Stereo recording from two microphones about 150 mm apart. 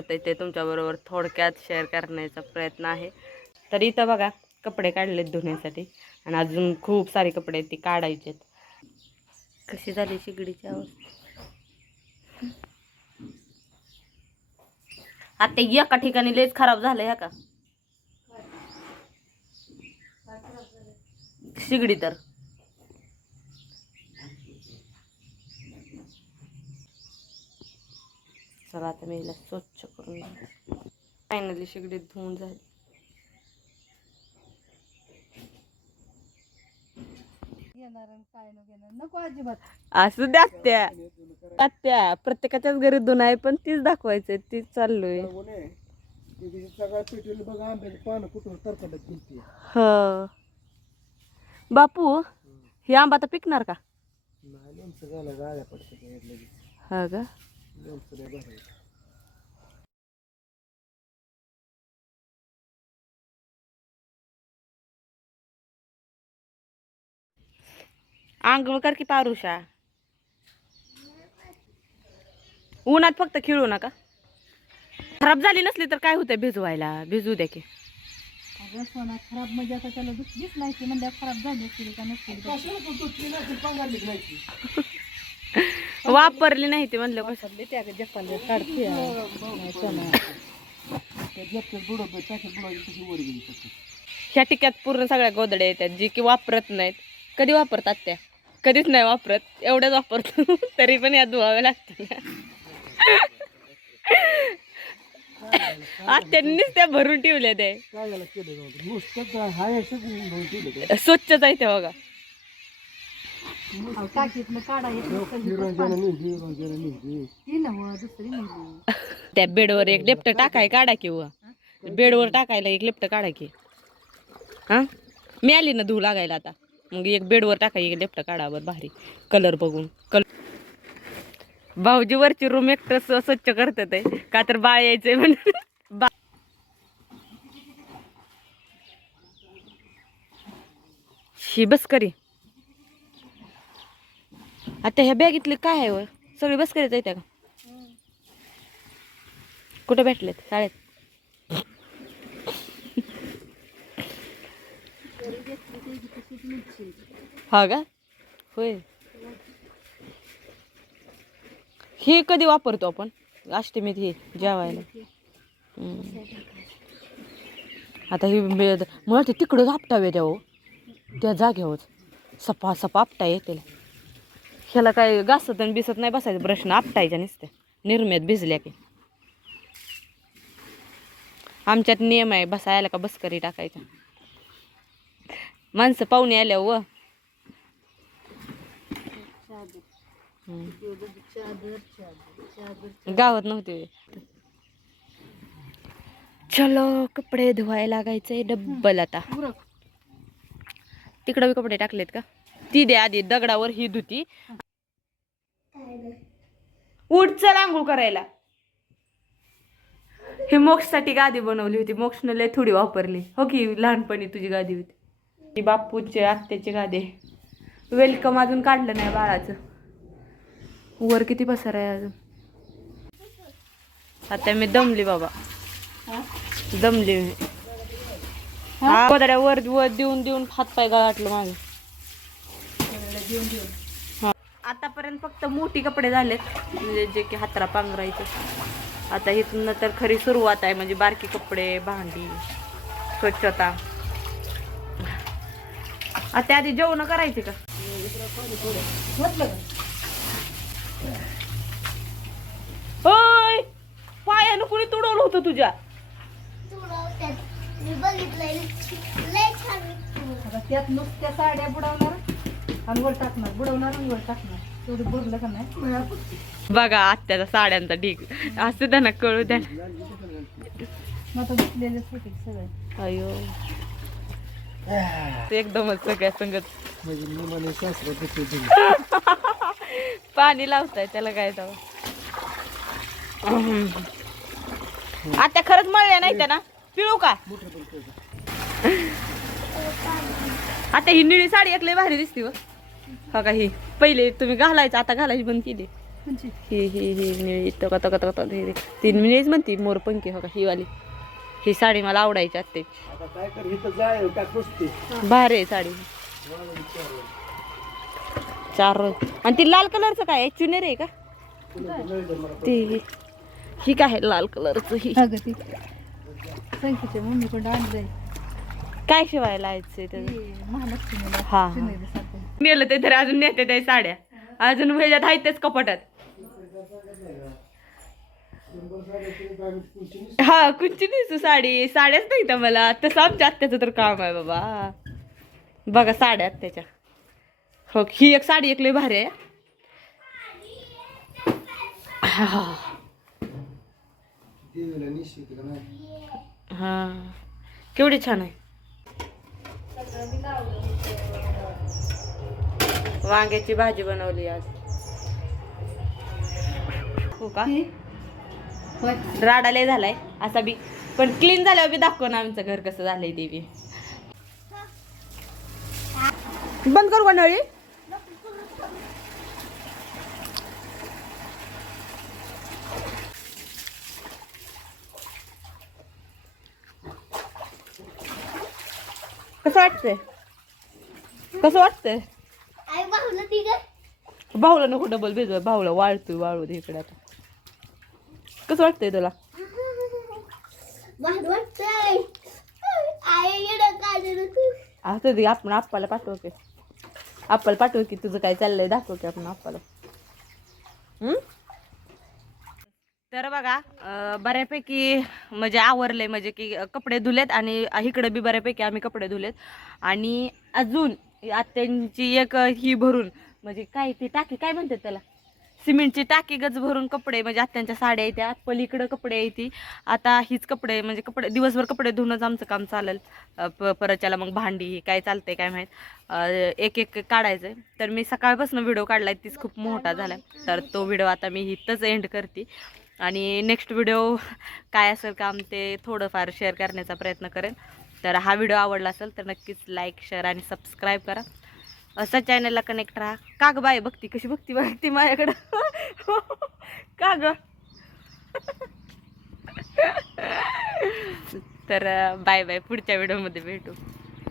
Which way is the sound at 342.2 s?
25° right (ahead or behind).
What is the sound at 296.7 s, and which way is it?
Speech, 20° right (ahead or behind).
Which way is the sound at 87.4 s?
50° left (ahead or behind).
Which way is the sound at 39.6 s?
15° right (ahead or behind).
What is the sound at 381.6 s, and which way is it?
A woman's voice, 10° right (ahead or behind).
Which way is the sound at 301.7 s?
5° right (ahead or behind).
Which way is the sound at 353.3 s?
15° right (ahead or behind).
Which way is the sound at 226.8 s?
10° left (ahead or behind).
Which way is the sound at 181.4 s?
15° right (ahead or behind).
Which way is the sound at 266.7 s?
5° right (ahead or behind).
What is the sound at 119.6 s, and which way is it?
Speech, 35° right (ahead or behind).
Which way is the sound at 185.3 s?
20° right (ahead or behind).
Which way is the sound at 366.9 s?
20° right (ahead or behind).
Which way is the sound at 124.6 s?
30° right (ahead or behind).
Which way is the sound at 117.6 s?
65° right (ahead or behind).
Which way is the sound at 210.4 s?
10° right (ahead or behind).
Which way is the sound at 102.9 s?
25° right (ahead or behind).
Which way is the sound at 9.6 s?
10° right (ahead or behind).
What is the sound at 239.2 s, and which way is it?
Speech, 15° right (ahead or behind).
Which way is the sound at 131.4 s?
20° right (ahead or behind).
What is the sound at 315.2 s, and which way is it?
Speech, 60° right (ahead or behind).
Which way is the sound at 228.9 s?
15° left (ahead or behind).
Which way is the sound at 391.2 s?
40° right (ahead or behind).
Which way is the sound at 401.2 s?
15° right (ahead or behind).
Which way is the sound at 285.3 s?
15° right (ahead or behind).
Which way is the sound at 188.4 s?
50° right (ahead or behind).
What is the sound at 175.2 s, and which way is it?
A woman's voice, centre (ahead or behind).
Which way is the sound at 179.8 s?
65° right (ahead or behind).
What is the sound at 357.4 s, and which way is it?
Speech, 15° right (ahead or behind).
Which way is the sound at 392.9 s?
30° right (ahead or behind).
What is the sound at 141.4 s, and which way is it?
Speech, 15° right (ahead or behind).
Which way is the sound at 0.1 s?
5° right (ahead or behind).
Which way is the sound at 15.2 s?
10° right (ahead or behind).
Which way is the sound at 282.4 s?
25° right (ahead or behind).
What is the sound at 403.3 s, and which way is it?
Speech, centre (ahead or behind).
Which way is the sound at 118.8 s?
30° right (ahead or behind).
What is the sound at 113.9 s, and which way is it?
Speech, 45° right (ahead or behind).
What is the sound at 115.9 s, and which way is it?
Speech, 30° right (ahead or behind).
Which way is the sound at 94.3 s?
20° right (ahead or behind).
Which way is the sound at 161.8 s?
25° right (ahead or behind).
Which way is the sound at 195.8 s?
25° right (ahead or behind).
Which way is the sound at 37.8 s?
50° right (ahead or behind).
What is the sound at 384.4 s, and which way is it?
Speech, 15° right (ahead or behind).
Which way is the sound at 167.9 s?
25° right (ahead or behind).